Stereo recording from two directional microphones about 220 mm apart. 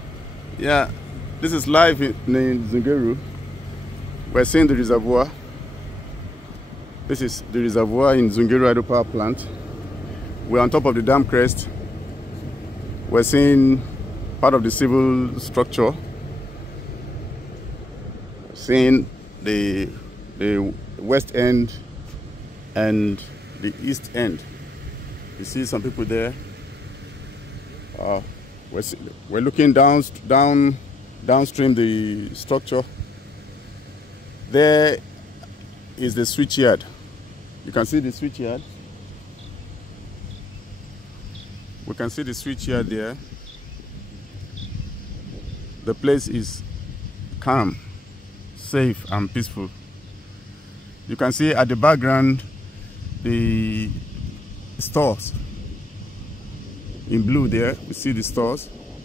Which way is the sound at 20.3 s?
5° right (ahead or behind).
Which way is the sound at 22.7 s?
Centre (ahead or behind).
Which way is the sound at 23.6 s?
15° left (ahead or behind).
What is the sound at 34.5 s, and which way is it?
Speech, 20° left (ahead or behind).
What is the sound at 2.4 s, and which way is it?
Speech, 10° right (ahead or behind).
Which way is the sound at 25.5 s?
15° left (ahead or behind).